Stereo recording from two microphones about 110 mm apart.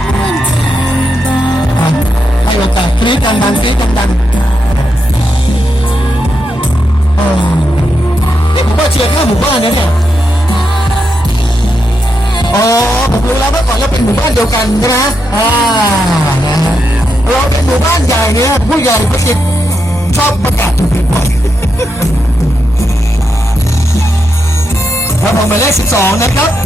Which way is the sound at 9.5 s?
50° left (ahead or behind).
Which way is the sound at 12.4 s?
35° left (ahead or behind).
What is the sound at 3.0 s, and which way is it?
Music, 45° left (ahead or behind).